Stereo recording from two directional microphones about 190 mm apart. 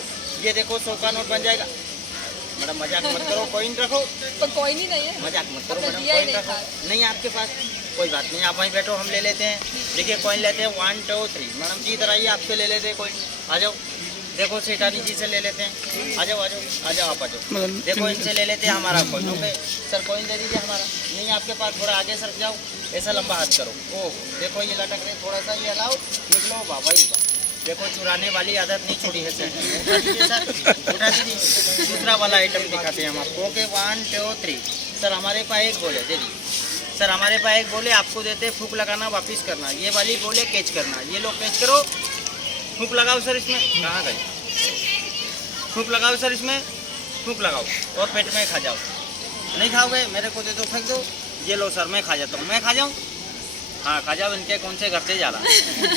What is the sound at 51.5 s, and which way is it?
Speech, 10° right (ahead or behind).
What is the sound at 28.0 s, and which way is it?
Speech, 10° right (ahead or behind).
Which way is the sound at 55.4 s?
70° right (ahead or behind).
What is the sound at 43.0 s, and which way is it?
Speech, 5° right (ahead or behind).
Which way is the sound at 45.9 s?
5° right (ahead or behind).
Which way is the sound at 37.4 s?
5° right (ahead or behind).